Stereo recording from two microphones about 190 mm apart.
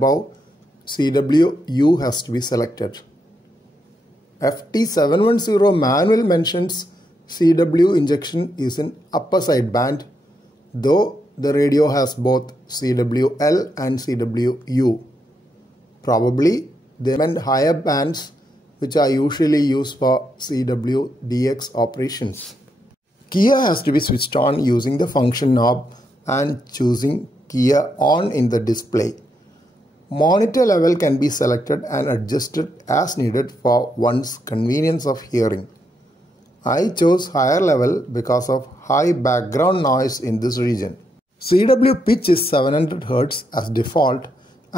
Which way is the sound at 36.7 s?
20° left (ahead or behind).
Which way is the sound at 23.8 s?
25° left (ahead or behind).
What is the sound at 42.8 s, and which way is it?
Speech, 25° left (ahead or behind).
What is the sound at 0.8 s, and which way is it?
Speech, 25° left (ahead or behind).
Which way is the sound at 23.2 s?
45° left (ahead or behind).